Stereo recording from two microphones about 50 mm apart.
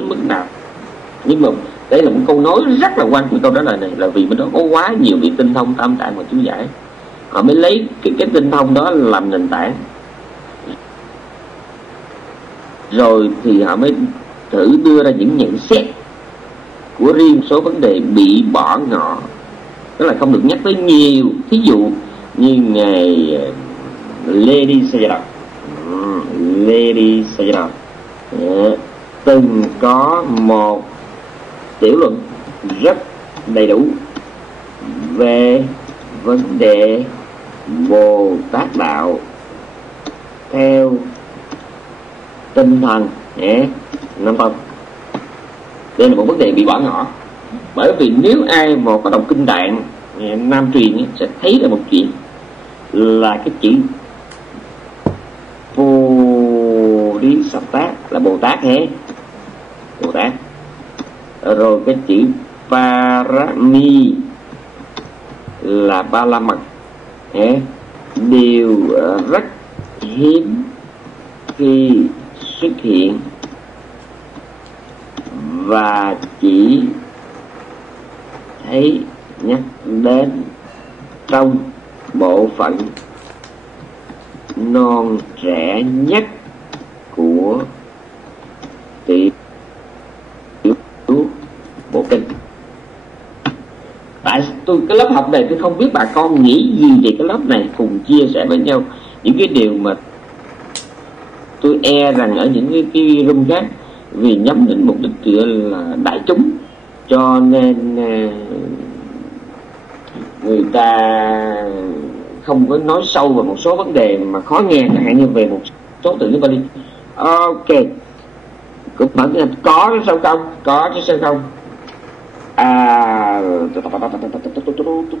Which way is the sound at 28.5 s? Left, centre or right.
Centre.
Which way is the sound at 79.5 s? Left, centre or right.
Left.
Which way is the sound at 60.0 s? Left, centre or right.
Left.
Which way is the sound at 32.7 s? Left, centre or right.
Left.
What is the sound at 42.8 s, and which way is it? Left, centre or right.
Speech, left.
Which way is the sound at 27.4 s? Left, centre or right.
Left.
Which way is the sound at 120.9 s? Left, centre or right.
Left.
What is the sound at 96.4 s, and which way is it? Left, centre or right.
A man's voice, centre.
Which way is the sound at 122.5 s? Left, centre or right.
Left.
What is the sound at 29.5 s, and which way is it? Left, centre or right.
A man's voice, left.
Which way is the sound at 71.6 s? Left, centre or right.
Left.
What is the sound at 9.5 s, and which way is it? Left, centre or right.
A man's voice, left.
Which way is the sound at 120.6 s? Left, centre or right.
Centre.